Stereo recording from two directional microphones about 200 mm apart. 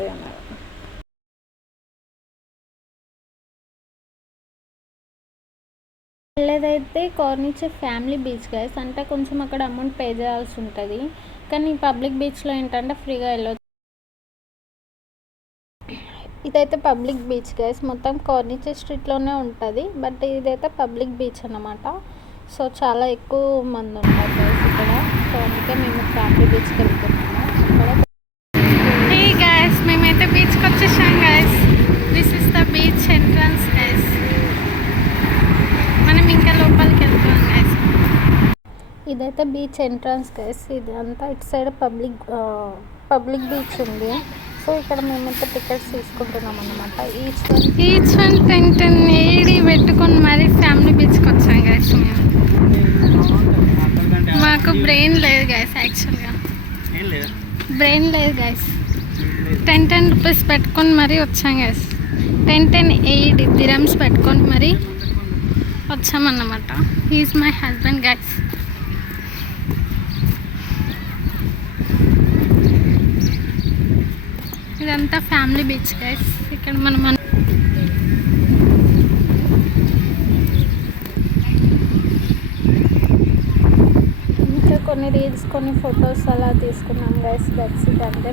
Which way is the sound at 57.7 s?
20° right (ahead or behind).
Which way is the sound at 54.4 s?
Centre (ahead or behind).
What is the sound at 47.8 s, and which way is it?
Speech, centre (ahead or behind).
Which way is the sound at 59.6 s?
5° right (ahead or behind).